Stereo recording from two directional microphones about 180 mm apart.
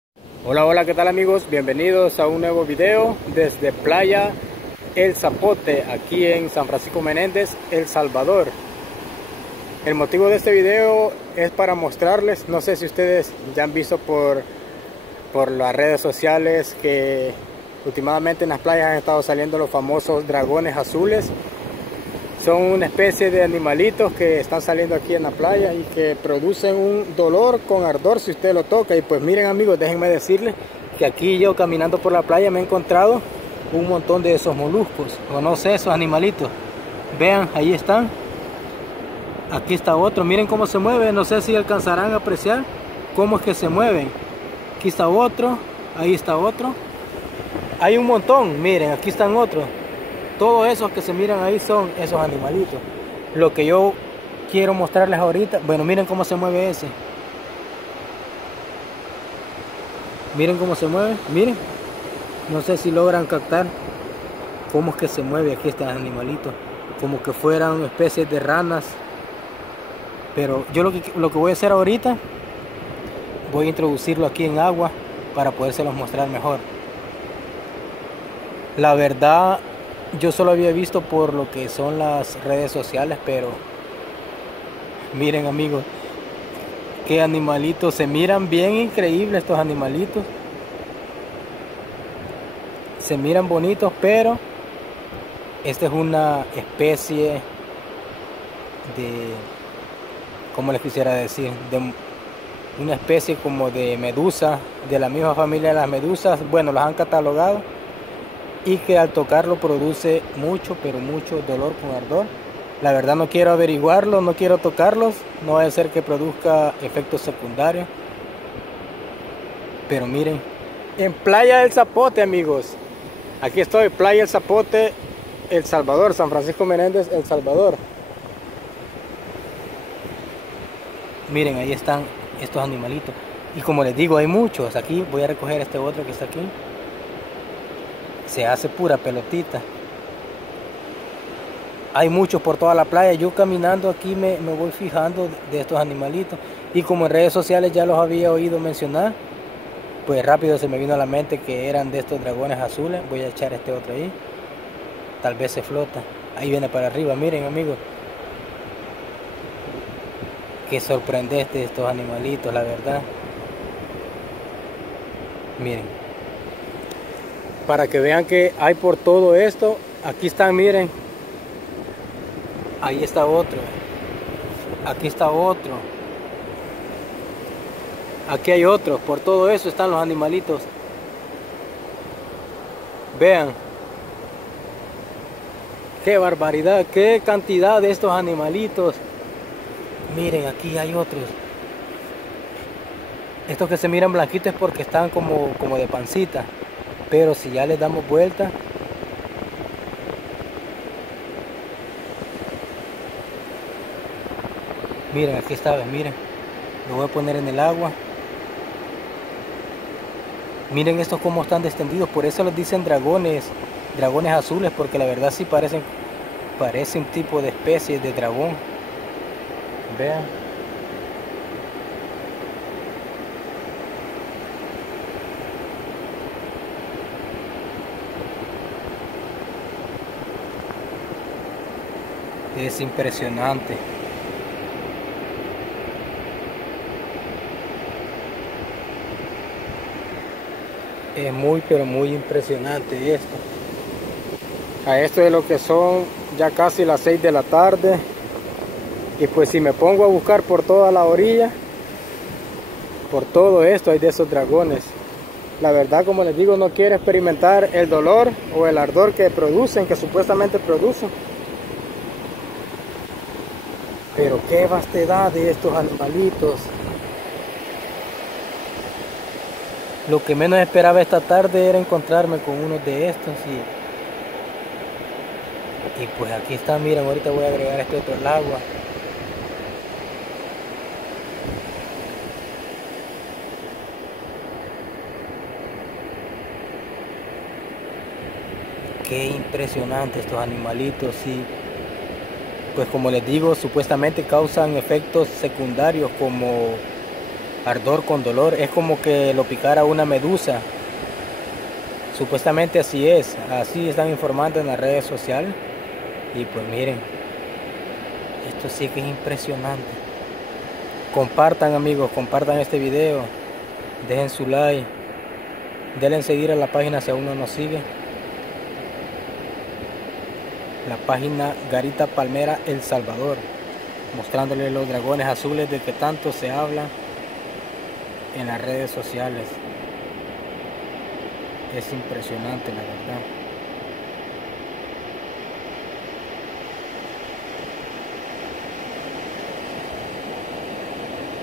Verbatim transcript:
Hola, hola, ¿qué tal amigos? Bienvenidos a un nuevo video desde Playa El Zapote, aquí en San Francisco Menéndez, El Salvador. El motivo de este video es para mostrarles, no sé si ustedes ya han visto por, por las redes sociales que últimamente en las playas han estado saliendo los famosos dragones azules. Son una especie de animalitos que están saliendo aquí en la playa y que producen un dolor con ardor si usted lo toca. Y pues miren amigos, déjenme decirles que aquí yo caminando por la playa me he encontrado un montón de esos moluscos, o no sé, esos animalitos. Vean, ahí están. Aquí está otro, miren cómo se mueve, no sé si alcanzarán a apreciar cómo es que se mueven. Aquí está otro, ahí está otro. Hay un montón, miren, aquí están otros. Todos esos que se miran ahí son esos animalitos. Lo que yo quiero mostrarles ahorita, bueno, miren cómo se mueve ese. Miren cómo se mueve, miren. No sé si logran captar cómo es que se mueve aquí este animalito. Como que fueran especies de ranas. Pero yo lo que, lo que voy a hacer ahorita, voy a introducirlo aquí en agua para podérselos mostrar mejor. La verdad, yo solo había visto por lo que son las redes sociales, pero miren amigos, qué animalitos, se miran bien increíbles estos animalitos. Se miran bonitos, pero esta es una especie de, ¿cómo les quisiera decir? De una especie como de medusa, de la misma familia de las medusas. Bueno, las han catalogado. Y que al tocarlo produce mucho, pero mucho dolor con ardor. La verdad no quiero averiguarlo, no quiero tocarlos, no va a ser que produzca efectos secundarios. Pero miren, en Playa El Zapote amigos, aquí estoy, Playa El Zapote, El Salvador, San Francisco Menéndez, El Salvador. Miren, ahí están estos animalitos. Y como les digo, hay muchos. Aquí voy a recoger este otro que está aquí. Se hace pura pelotita. Hay muchos por toda la playa. Yo caminando aquí me, me voy fijando de estos animalitos. Y como en redes sociales ya los había oído mencionar, pues rápido se me vino a la mente que eran de estos dragones azules. Voy a echar este otro ahí. Tal vez se flota. Ahí viene para arriba. Miren amigos. Qué sorprendente estos animalitos, la verdad. Miren. Para que vean que hay por todo esto. Aquí están, miren. Ahí está otro. Aquí está otro. Aquí hay otro. Por todo eso están los animalitos. Vean. Qué barbaridad, qué cantidad de estos animalitos. Miren, aquí hay otros. Estos que se miran blanquitos es porque están como, como de pancita. Pero si ya les damos vuelta, miren, aquí está, miren. Lo voy a poner en el agua. Miren estos cómo están descendidos. Por eso les dicen dragones, dragones azules, porque la verdad sí parecen, parecen un tipo de especie de dragón. Vean. Es impresionante. Es muy pero muy impresionante esto. A esto de lo que son ya casi las seis de la tarde. Y pues si me pongo a buscar por toda la orilla, por todo esto hay de esos dragones. La verdad, como les digo, no quiero experimentar el dolor o el ardor que producen, que supuestamente producen. Pero qué vastedad de estos animalitos. Lo que menos esperaba esta tarde era encontrarme con uno de estos. Y, y pues aquí está, miren, ahorita voy a agregar este otro al agua. Qué impresionante estos animalitos, sí. Pues como les digo, supuestamente causan efectos secundarios como ardor con dolor. Es como que lo picara una medusa. Supuestamente así es, así están informando en las redes sociales. Y pues miren, esto sí que es impresionante. Compartan, amigos, compartan este video, dejen su like, denle seguir a la página si aún no nos sigue. La página Garita Palmera El Salvador, mostrándoles los dragones azules de que tanto se habla en las redes sociales. Es impresionante, la verdad.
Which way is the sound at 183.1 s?
Centre (ahead or behind).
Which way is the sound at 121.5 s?
5° right (ahead or behind).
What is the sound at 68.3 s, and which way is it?
Speech, 5° left (ahead or behind).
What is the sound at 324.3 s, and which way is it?
Speech, centre (ahead or behind).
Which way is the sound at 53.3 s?
5° right (ahead or behind).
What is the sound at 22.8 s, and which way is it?
Speech, 10° left (ahead or behind).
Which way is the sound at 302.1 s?
5° left (ahead or behind).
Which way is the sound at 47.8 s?
Centre (ahead or behind).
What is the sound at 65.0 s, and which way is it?
Speech, 5° left (ahead or behind).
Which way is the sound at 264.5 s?
20° right (ahead or behind).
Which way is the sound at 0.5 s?
5° left (ahead or behind).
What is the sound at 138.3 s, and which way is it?
Speech, 5° left (ahead or behind).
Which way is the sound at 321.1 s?
5° left (ahead or behind).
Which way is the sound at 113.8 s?
Centre (ahead or behind).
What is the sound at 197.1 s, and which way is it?
Speech, 5° right (ahead or behind).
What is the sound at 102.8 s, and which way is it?
Speech, centre (ahead or behind).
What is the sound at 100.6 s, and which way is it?
Speech, centre (ahead or behind).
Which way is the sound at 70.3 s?
5° left (ahead or behind).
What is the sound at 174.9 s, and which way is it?
Speech, centre (ahead or behind).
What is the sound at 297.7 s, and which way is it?
Speech, 5° left (ahead or behind).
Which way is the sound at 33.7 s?
30° left (ahead or behind).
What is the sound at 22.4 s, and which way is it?
Speech, 10° left (ahead or behind).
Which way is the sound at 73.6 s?
Centre (ahead or behind).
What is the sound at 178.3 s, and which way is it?
Speech, centre (ahead or behind).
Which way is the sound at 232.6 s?
Centre (ahead or behind).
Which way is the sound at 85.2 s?
5° left (ahead or behind).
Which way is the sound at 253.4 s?
10° right (ahead or behind).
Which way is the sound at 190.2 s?
10° right (ahead or behind).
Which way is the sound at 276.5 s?
Centre (ahead or behind).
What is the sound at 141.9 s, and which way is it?
Speech, 5° left (ahead or behind).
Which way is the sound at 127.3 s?
20° left (ahead or behind).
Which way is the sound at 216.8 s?
Centre (ahead or behind).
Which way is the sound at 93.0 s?
10° right (ahead or behind).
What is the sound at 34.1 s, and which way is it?
Speech, 15° left (ahead or behind).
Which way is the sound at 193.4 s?
10° right (ahead or behind).